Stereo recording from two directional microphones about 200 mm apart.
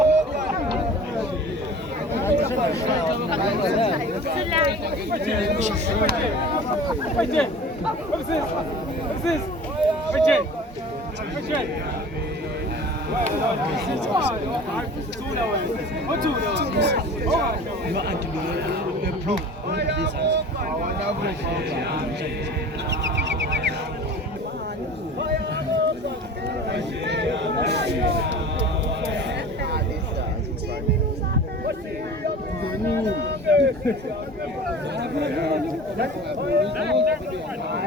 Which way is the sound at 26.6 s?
60° right (ahead or behind).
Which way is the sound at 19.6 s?
55° right (ahead or behind).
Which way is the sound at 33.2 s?
60° right (ahead or behind).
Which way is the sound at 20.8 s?
55° right (ahead or behind).